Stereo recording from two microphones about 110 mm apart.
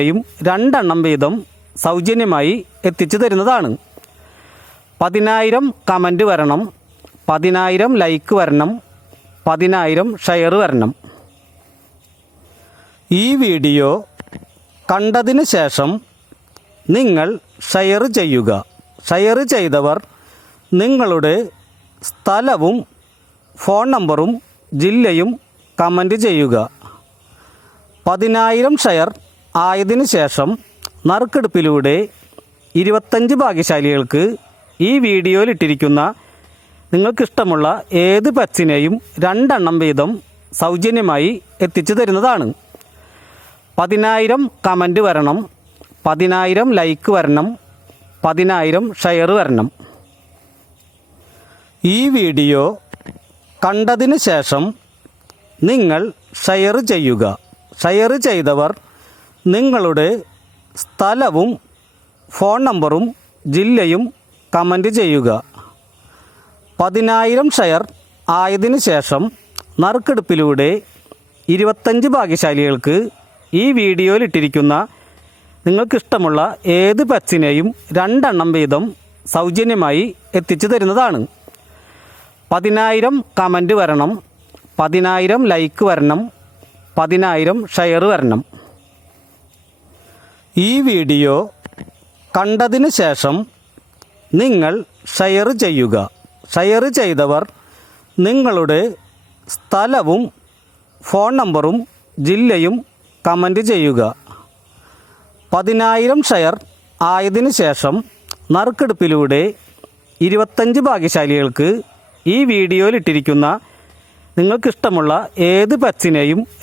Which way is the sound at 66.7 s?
30° right (ahead or behind).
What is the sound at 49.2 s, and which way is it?
Speech, 10° right (ahead or behind).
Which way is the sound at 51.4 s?
25° right (ahead or behind).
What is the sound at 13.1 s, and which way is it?
Speech, 30° right (ahead or behind).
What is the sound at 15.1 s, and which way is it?
Speech, 35° right (ahead or behind).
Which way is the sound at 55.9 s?
20° right (ahead or behind).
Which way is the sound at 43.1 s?
15° right (ahead or behind).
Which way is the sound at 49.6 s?
35° right (ahead or behind).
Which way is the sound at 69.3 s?
25° right (ahead or behind).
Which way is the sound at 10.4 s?
10° right (ahead or behind).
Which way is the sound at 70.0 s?
25° right (ahead or behind).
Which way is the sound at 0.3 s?
20° right (ahead or behind).